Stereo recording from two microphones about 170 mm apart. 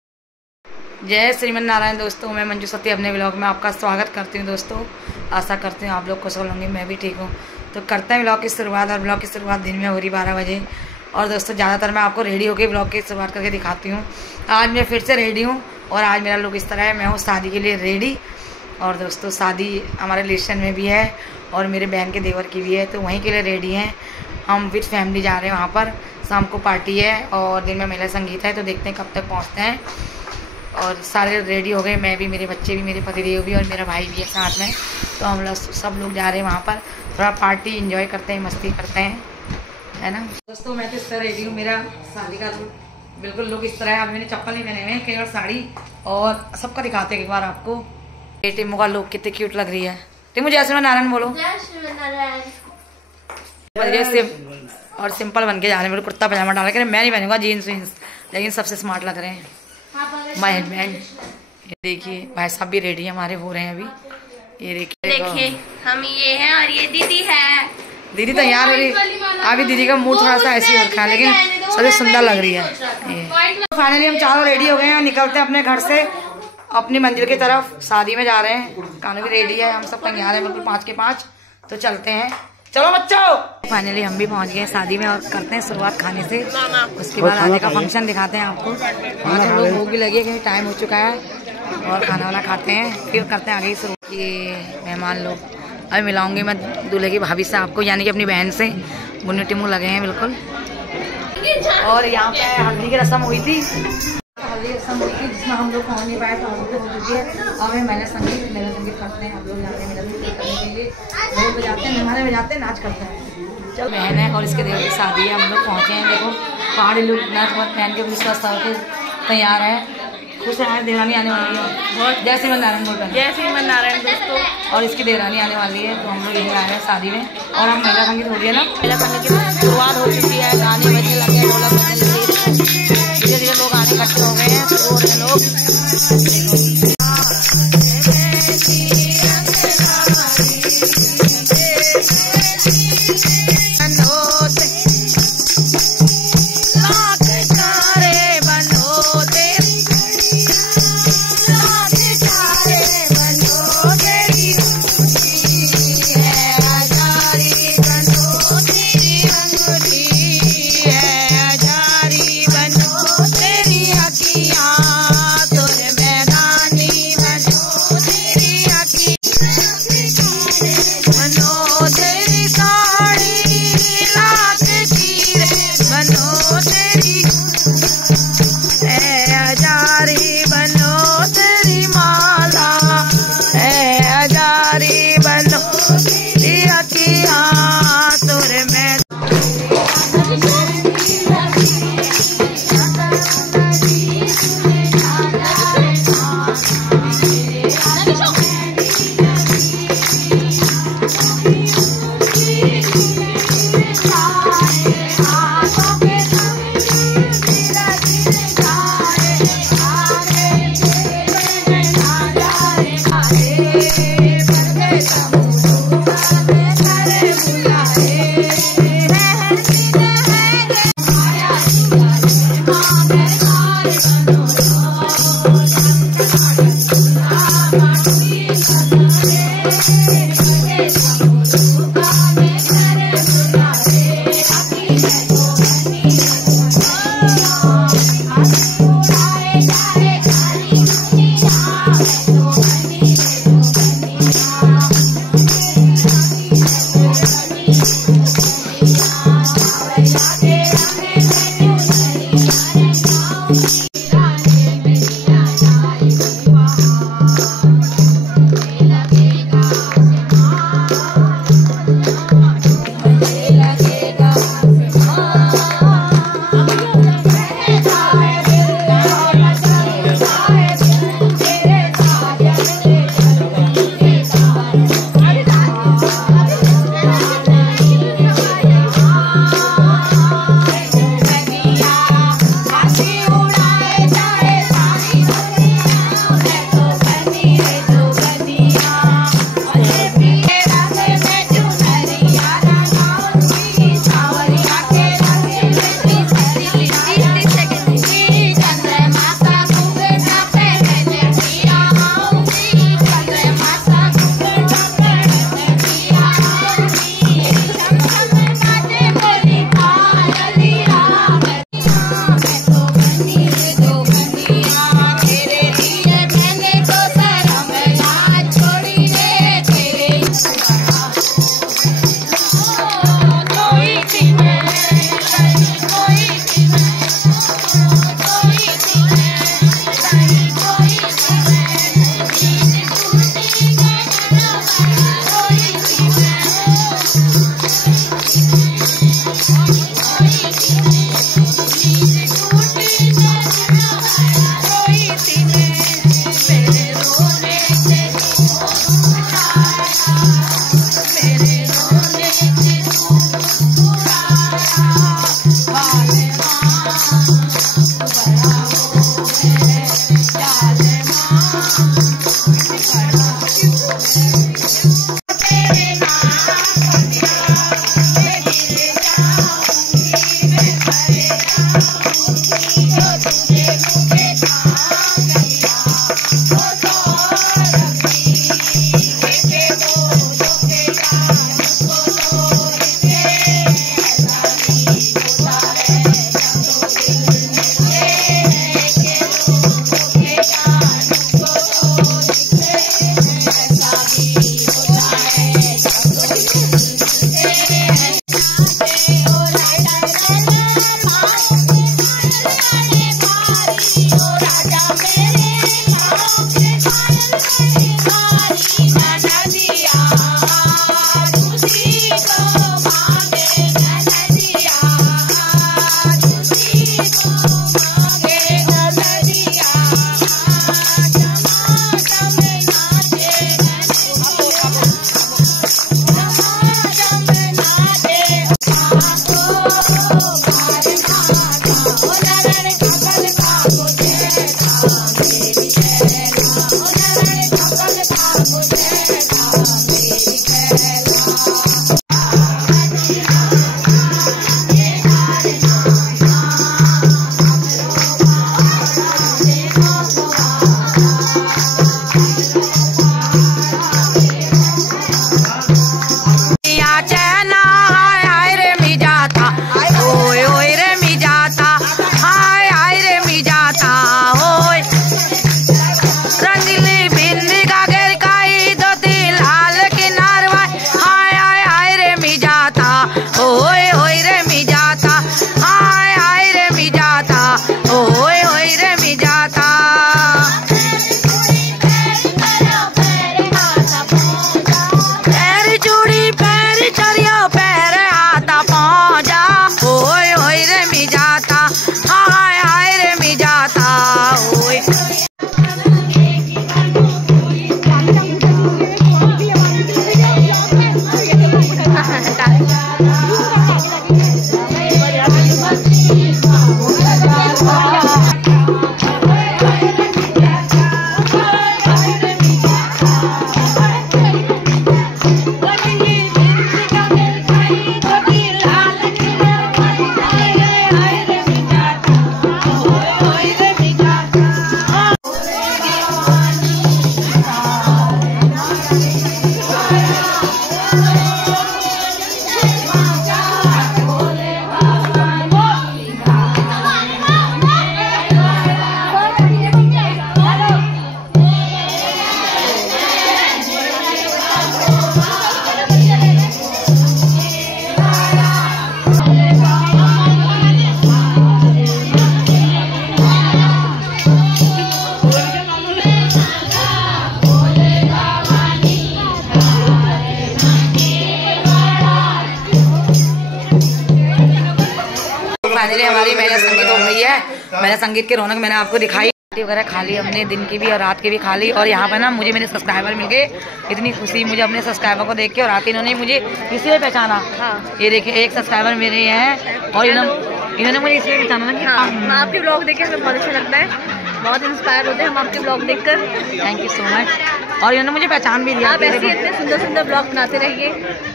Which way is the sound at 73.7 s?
15° left (ahead or behind).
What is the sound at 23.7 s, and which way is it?
A woman's voice, centre (ahead or behind).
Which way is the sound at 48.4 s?
Centre (ahead or behind).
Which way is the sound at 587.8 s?
Centre (ahead or behind).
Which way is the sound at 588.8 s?
15° right (ahead or behind).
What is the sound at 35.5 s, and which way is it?
Speech, centre (ahead or behind).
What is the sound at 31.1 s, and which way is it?
Speech, centre (ahead or behind).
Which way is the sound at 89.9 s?
25° left (ahead or behind).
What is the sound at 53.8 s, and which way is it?
A woman's voice, 10° left (ahead or behind).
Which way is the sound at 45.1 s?
10° right (ahead or behind).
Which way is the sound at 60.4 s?
5° left (ahead or behind).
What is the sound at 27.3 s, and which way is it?
Speech, 20° left (ahead or behind).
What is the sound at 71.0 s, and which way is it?
A woman's voice, centre (ahead or behind).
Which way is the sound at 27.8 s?
Centre (ahead or behind).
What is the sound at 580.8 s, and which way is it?
Speech, centre (ahead or behind).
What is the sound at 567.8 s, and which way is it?
Speech, centre (ahead or behind).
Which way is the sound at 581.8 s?
15° right (ahead or behind).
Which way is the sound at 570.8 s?
5° right (ahead or behind).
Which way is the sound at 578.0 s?
Centre (ahead or behind).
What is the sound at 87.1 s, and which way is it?
Speech, 15° left (ahead or behind).